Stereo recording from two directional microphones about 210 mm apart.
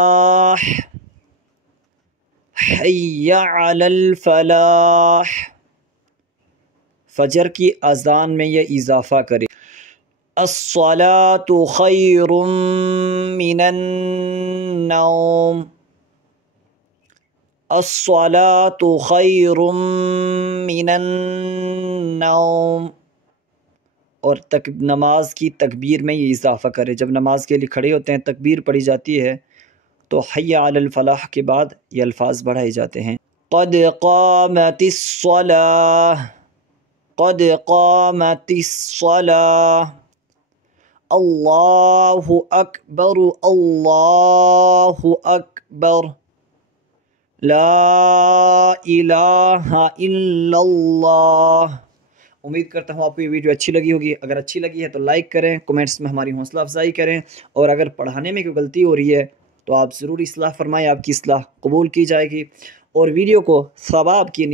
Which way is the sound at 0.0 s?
35° right (ahead or behind).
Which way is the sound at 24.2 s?
35° right (ahead or behind).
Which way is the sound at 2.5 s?
35° right (ahead or behind).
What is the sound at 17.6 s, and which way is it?
Speech, 35° right (ahead or behind).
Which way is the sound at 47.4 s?
35° right (ahead or behind).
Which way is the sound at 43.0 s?
35° right (ahead or behind).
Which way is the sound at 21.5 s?
25° right (ahead or behind).